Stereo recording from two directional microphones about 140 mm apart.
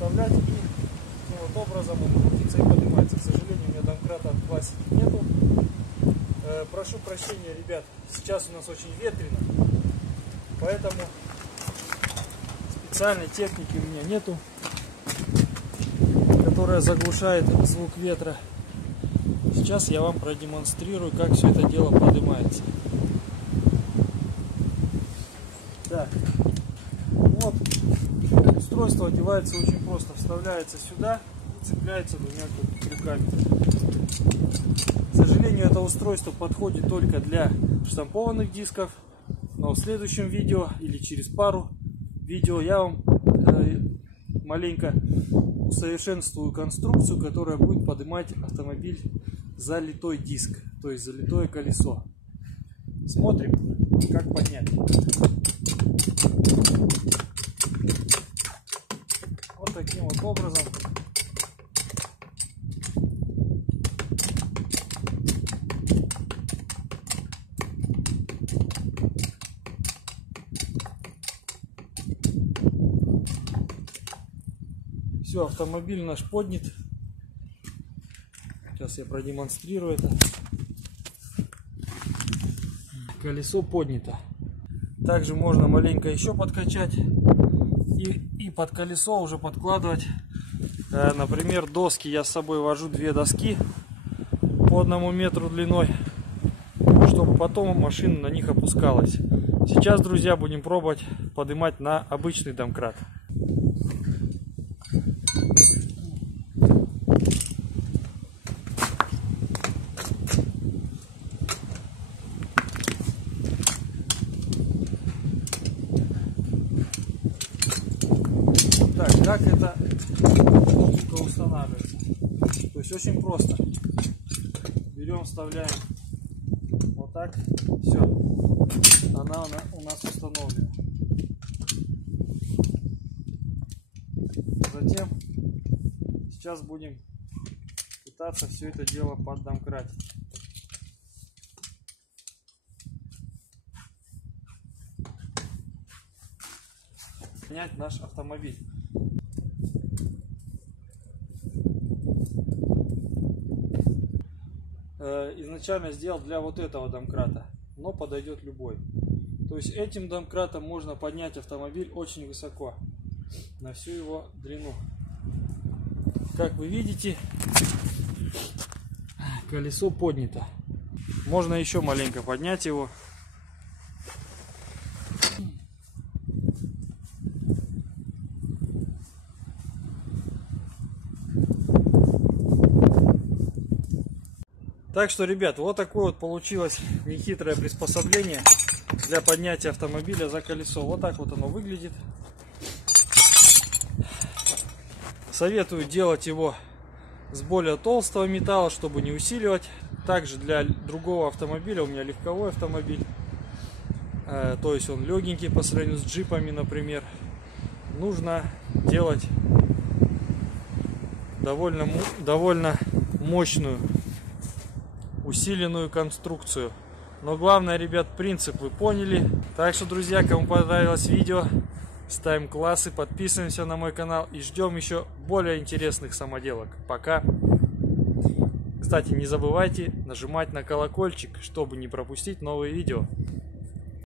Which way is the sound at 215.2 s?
Centre (ahead or behind).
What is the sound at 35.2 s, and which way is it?
Speech, 20° left (ahead or behind).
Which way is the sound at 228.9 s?
Centre (ahead or behind).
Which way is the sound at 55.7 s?
10° right (ahead or behind).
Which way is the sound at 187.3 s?
10° right (ahead or behind).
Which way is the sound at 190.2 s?
10° left (ahead or behind).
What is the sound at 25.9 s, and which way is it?
Speech, 30° left (ahead or behind).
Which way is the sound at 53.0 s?
15° left (ahead or behind).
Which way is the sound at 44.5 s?
15° left (ahead or behind).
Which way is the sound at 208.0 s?
Centre (ahead or behind).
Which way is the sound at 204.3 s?
5° left (ahead or behind).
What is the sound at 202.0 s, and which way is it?
Speech, 20° left (ahead or behind).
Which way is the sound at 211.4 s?
Centre (ahead or behind).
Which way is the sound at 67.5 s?
10° right (ahead or behind).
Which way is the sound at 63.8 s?
10° right (ahead or behind).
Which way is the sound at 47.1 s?
20° left (ahead or behind).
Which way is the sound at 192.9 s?
30° right (ahead or behind).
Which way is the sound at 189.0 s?
5° right (ahead or behind).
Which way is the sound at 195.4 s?
Centre (ahead or behind).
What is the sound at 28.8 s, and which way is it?
Speech, 25° left (ahead or behind).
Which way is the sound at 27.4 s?
5° left (ahead or behind).